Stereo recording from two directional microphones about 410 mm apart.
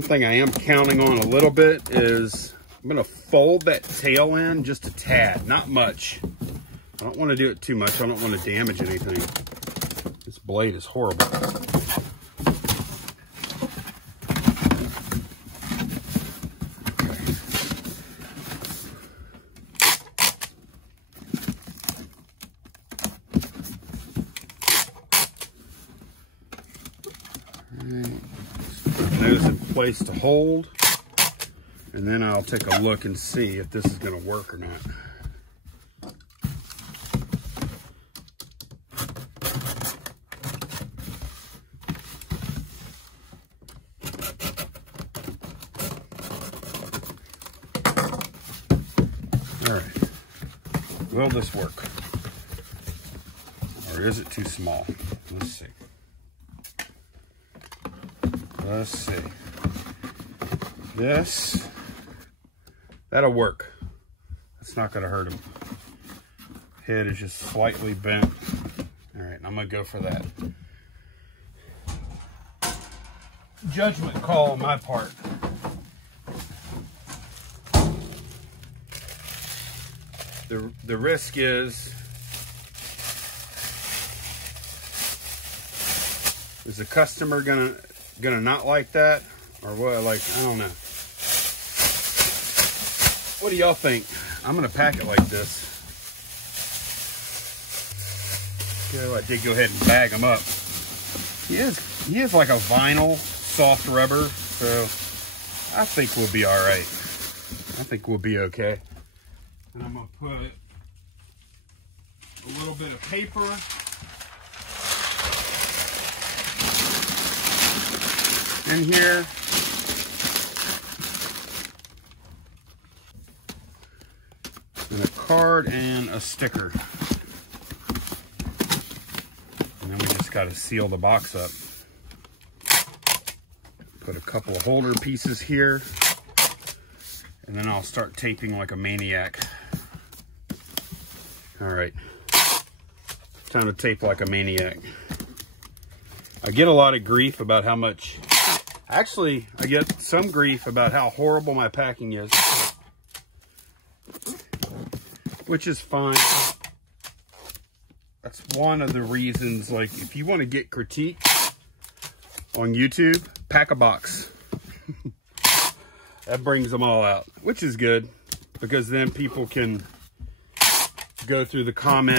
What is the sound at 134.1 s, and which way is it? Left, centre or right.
Speech, right.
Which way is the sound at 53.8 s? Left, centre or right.
Right.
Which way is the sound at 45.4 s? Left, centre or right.
Centre.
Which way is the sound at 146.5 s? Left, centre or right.
Centre.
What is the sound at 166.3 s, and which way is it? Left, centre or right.
Speech, centre.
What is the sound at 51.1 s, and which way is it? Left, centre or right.
Speech, right.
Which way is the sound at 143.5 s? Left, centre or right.
Centre.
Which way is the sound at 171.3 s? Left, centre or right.
Centre.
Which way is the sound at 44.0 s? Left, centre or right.
Centre.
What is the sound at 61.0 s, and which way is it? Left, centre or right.
Speech, right.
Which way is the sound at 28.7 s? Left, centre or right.
Right.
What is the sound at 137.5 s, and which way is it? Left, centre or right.
Speech, right.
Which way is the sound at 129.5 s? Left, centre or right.
Centre.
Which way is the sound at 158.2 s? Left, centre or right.
Right.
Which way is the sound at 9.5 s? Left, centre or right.
Centre.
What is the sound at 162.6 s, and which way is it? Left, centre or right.
Speech, right.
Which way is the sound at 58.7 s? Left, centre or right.
Right.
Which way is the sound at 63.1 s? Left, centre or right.
Right.